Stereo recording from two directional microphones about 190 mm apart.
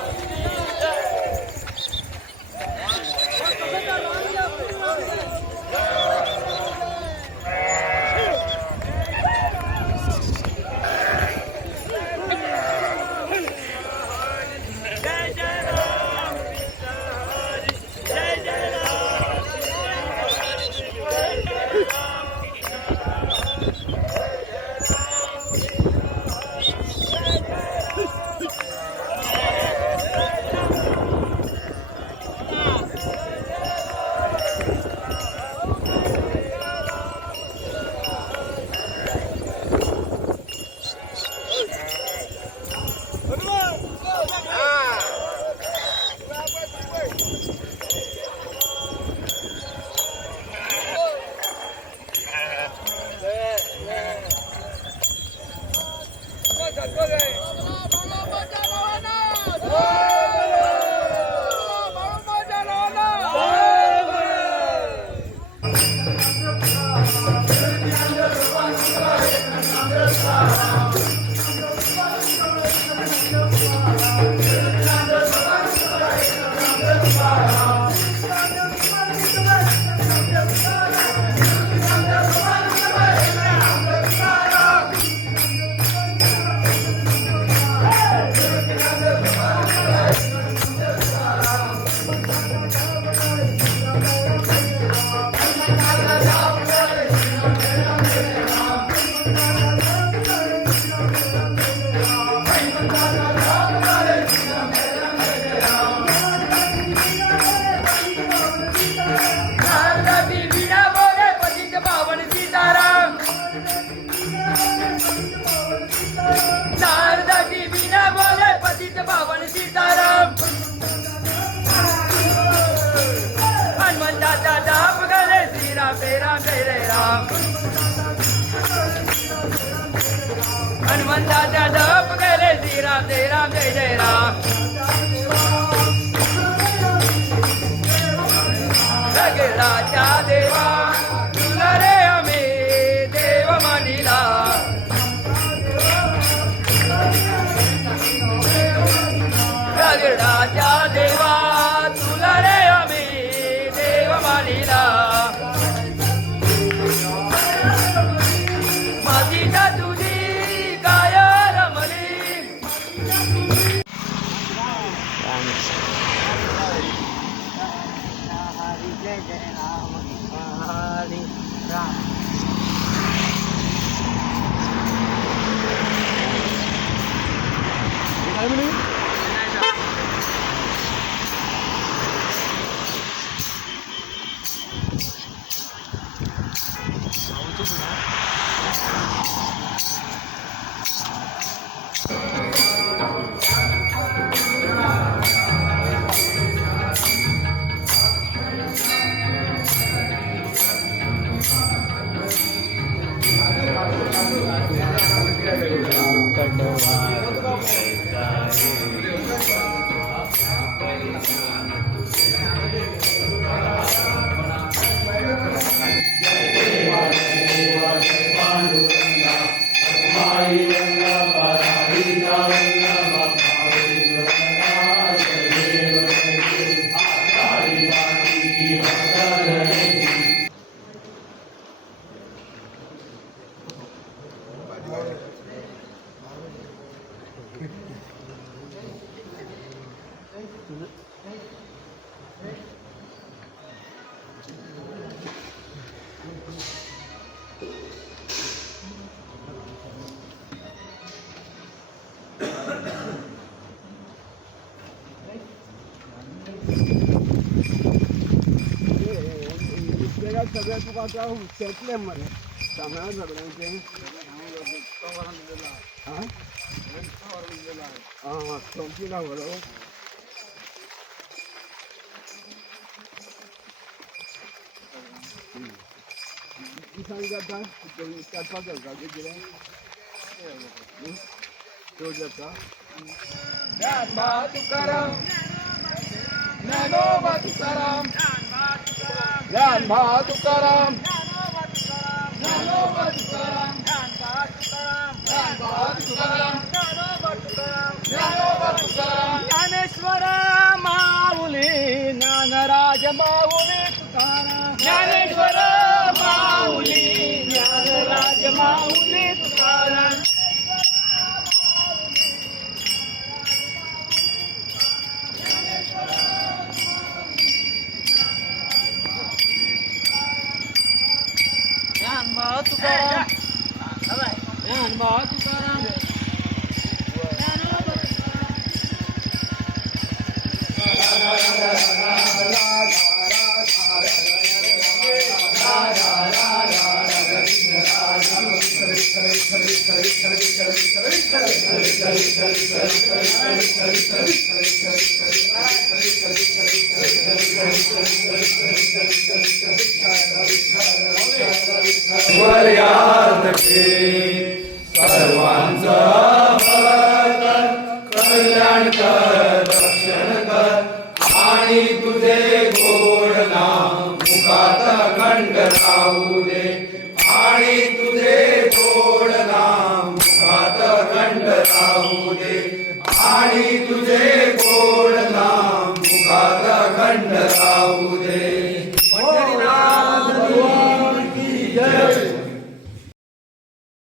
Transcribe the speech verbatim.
हनुमान दादा जप करे श्री राम जय राम जय जय राम जगराजा देवा दुलारे हमें देव मानिला जगराजा देवा दुलारे हमें देव मानिला मातीचा तुझी सगळ्या तुका आता उचलतले मरे सांगणार सगळ्यांचे हां हां चौकी लावलो किसान जाता चार पाच जाता किती तो जाता ज्ञानबा तुकाराम ज्ञानोबा तुकाराम ज्ञानबा तुकाराम ज्ञानोबा तुकाराम ज्ञानबा तुकाराम ज्ञानोबा तुकाराम ज्ञानेश्वर माऊली ज्ञानराज माऊली तुकाराम ज्ञानेश्वर माऊली ज्ञानराज माऊली तुकाराम ज्ञानबा तुकाराम ज्ञानबा तुकाराम ज्ञानोबा सर्वांचा भला कल्याण कर रक्षण कर आणि तुझे गोड नाम मुखात अखंड राहू दे आणि तुझे गोड नाम मुखात अखंड राहू दे आणि तुझे गोड नाम मुखात अखंड राहू दे.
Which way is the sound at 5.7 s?
30° left (ahead or behind).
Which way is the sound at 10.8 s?
35° right (ahead or behind).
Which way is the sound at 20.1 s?
Centre (ahead or behind).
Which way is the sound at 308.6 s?
40° right (ahead or behind).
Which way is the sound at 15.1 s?
5° left (ahead or behind).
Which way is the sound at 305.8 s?
5° left (ahead or behind).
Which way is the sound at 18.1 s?
Centre (ahead or behind).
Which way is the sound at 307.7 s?
20° right (ahead or behind).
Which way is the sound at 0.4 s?
30° left (ahead or behind).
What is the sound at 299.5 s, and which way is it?
Music, centre (ahead or behind).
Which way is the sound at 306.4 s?
15° right (ahead or behind).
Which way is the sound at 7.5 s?
15° left (ahead or behind).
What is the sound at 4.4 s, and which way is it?
Run, 20° right (ahead or behind).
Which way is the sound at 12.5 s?
15° left (ahead or behind).